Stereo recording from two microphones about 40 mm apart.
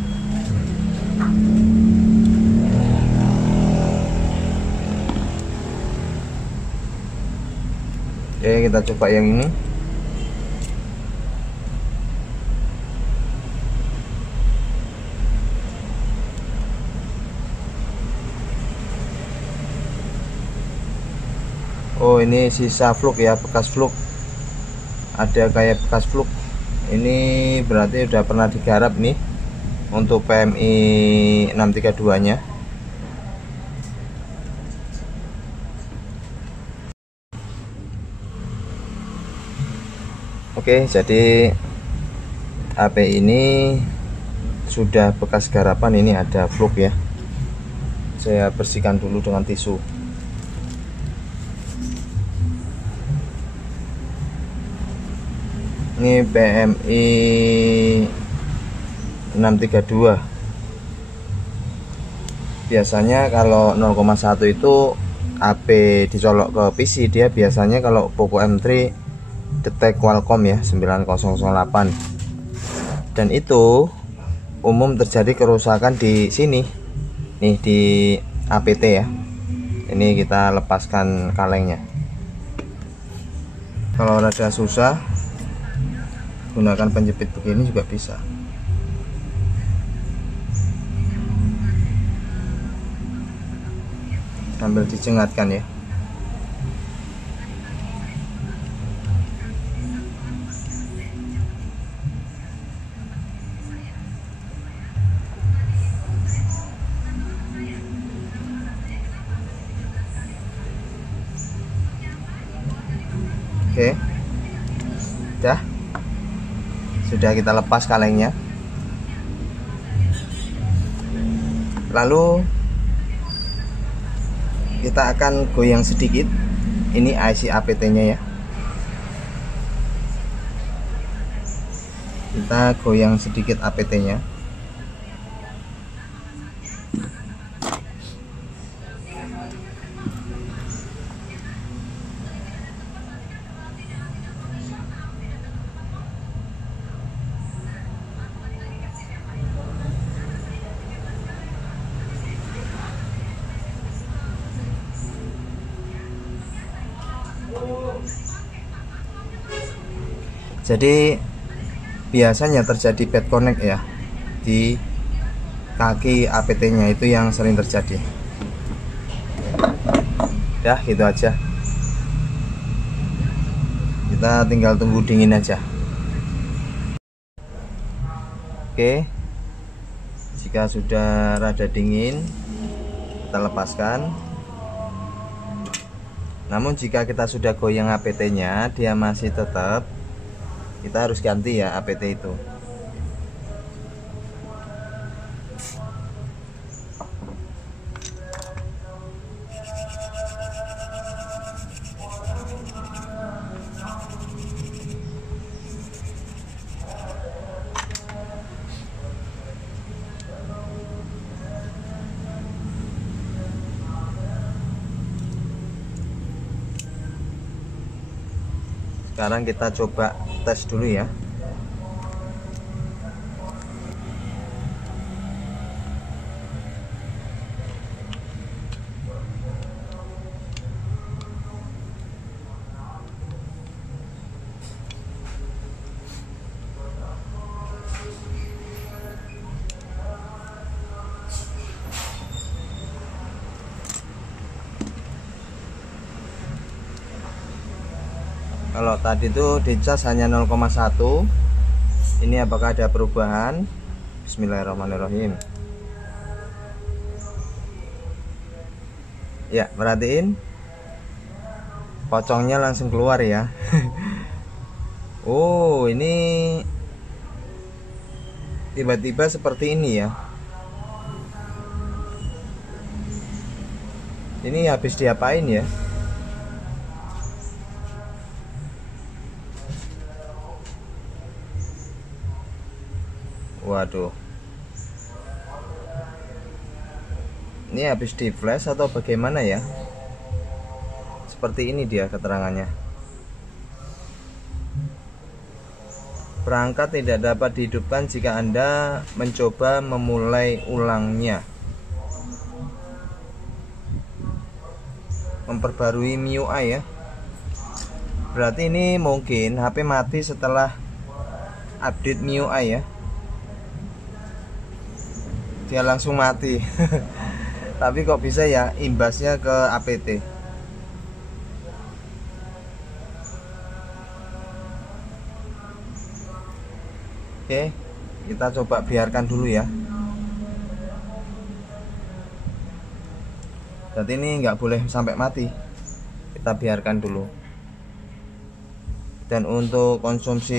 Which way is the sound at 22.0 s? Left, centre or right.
Left.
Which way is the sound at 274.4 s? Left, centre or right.
Left.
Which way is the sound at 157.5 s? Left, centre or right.
Centre.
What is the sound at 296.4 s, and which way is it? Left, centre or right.
Speech, left.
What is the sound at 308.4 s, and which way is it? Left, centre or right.
Speech, left.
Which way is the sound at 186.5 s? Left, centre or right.
Left.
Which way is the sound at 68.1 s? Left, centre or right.
Left.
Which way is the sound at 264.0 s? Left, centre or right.
Left.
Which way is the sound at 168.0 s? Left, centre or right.
Centre.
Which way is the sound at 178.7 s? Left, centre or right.
Left.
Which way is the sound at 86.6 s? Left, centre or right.
Left.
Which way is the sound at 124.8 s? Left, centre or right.
Left.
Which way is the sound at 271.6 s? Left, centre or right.
Centre.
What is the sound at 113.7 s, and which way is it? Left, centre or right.
Speech, left.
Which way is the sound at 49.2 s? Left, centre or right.
Left.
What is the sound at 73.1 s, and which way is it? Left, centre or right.
Speech, left.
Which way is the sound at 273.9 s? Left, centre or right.
Centre.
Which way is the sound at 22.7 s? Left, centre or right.
Left.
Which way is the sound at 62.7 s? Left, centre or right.
Left.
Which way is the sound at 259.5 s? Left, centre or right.
Left.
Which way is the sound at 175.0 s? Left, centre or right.
Left.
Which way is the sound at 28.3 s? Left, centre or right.
Left.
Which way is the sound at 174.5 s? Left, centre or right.
Left.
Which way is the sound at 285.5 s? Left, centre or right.
Centre.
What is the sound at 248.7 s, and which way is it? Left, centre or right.
Speech, left.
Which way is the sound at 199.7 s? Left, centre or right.
Centre.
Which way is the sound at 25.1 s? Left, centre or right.
Left.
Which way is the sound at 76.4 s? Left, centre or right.
Left.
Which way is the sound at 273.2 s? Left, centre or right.
Centre.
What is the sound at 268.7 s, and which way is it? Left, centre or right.
Speech, left.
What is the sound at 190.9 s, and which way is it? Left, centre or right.
Speech, left.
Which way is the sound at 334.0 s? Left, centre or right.
Left.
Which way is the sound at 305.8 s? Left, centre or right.
Left.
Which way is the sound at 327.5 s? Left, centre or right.
Left.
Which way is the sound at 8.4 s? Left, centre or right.
Left.